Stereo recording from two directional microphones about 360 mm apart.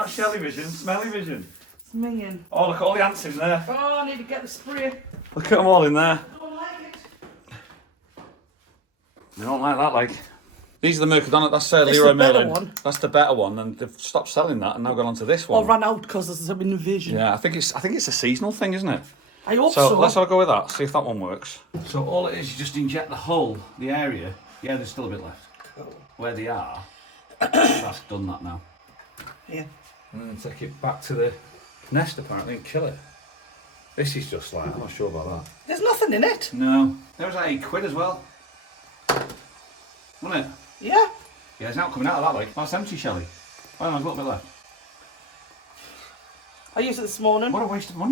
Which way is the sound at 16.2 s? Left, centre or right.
Centre.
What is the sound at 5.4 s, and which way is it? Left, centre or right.
Speech, centre.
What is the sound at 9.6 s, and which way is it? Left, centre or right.
Speech, centre.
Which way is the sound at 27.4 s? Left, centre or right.
Centre.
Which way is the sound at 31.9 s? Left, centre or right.
Left.